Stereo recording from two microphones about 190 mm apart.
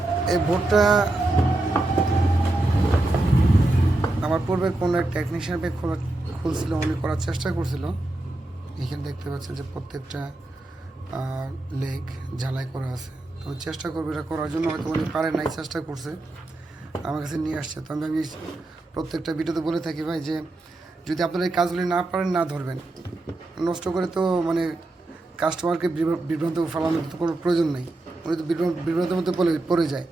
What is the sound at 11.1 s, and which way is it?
Mantra, 5° right (ahead or behind).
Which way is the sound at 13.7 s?
5° right (ahead or behind).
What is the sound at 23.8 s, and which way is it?
Speech, 5° right (ahead or behind).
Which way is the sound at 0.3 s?
Centre (ahead or behind).